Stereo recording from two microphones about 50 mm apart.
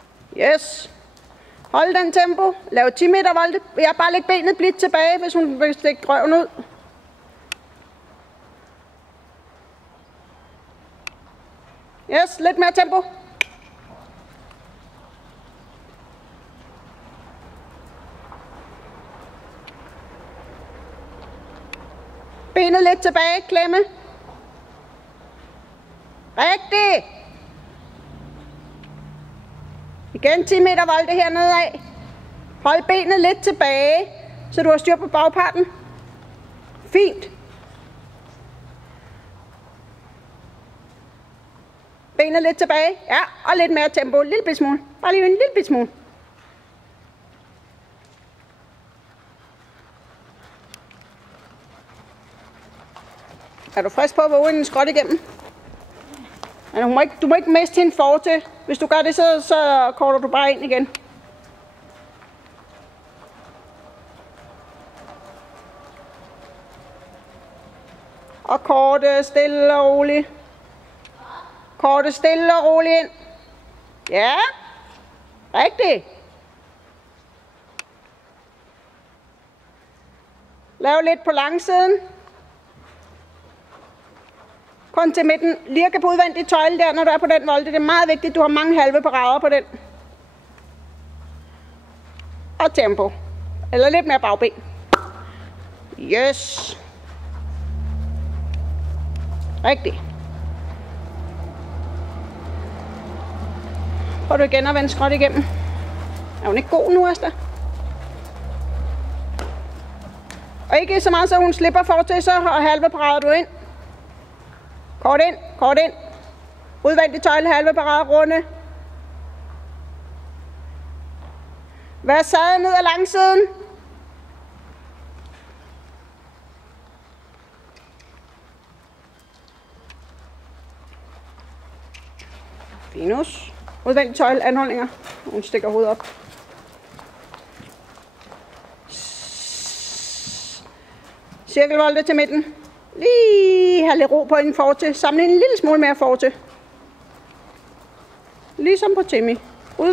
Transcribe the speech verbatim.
Yes. Hold den tempo. Lav ti meter volte. Jeg bare læg benet blidt tilbage, hvis hun vil stikke røven ud. Yes, lidt mere tempo. Benet lidt tilbage, klemme. Rigtig. Igen ti meter volte hernede af. Hold benet lidt tilbage, så du har styr på bagparten. Fint. Benet lidt tilbage. Ja, og lidt mere tempo. En lille smule. Bare lige en lille smule. Er du frisk på at våge en skråt igennem? Men hun må ikke, du må ikke miste hende for til. Hvis du gør det, så, så korter du bare ind igen. Og korte stille og roligt. Korte stille og roligt ind. Ja, rigtigt. Lav lidt på langsiden. Kun til midten. Lirke på udvendig tøjle der, når du er på den volte. Det er meget vigtigt, du har mange halve parader på den. Og tempo. Eller lidt mere bagben. Yes. Rigtigt. Prøv du igen at vende skråt igennem. Er hun ikke god nu, Asta? Og ikke så meget, så hun slipper for til, så og halve parader du ind. Kort ind, kort ind. Udvendig tøjle, halve parader, runde. Vær sad ned ad langsiden. Finus. Udvendig tøjle, anholdninger. Hun stikker hovedet op. Cirkelvolte til midten. Lige have lidt ro på en fortil. Samle en lille smule mere fortil. Ligesom på Timmy.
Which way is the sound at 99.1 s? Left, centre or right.
Centre.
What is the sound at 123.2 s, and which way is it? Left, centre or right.
Speech, centre.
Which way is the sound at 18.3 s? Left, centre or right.
Centre.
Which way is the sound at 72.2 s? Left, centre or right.
Centre.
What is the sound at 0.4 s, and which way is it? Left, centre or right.
Speech, centre.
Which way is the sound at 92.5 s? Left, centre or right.
Centre.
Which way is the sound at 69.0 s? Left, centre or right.
Left.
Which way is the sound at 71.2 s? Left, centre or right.
Centre.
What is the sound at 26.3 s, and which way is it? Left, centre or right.
A woman's voice, left.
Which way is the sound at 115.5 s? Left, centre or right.
Centre.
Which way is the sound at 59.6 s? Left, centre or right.
Centre.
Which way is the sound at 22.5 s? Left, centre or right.
Left.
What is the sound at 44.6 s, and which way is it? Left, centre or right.
A woman's voice, centre.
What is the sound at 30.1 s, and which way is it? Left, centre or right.
A woman's voice, left.